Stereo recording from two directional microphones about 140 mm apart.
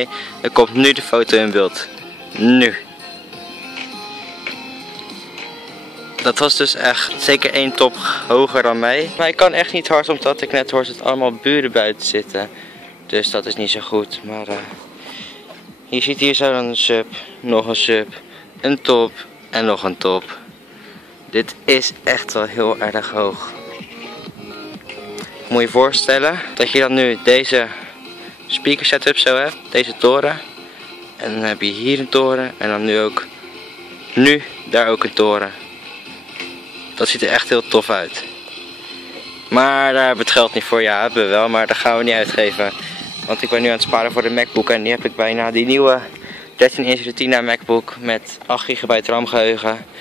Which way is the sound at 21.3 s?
15° left (ahead or behind).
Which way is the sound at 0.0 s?
5° right (ahead or behind).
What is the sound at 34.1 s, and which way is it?
Speech, centre (ahead or behind).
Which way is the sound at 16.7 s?
10° left (ahead or behind).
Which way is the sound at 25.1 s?
15° left (ahead or behind).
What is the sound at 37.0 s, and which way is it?
Speech, centre (ahead or behind).